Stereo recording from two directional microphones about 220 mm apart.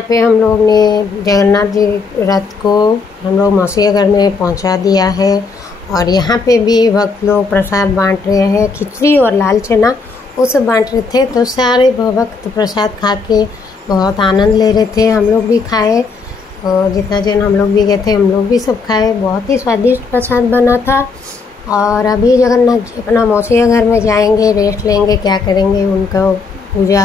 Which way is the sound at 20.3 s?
10° left (ahead or behind).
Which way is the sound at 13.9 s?
20° left (ahead or behind).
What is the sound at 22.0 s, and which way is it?
Speech, 15° left (ahead or behind).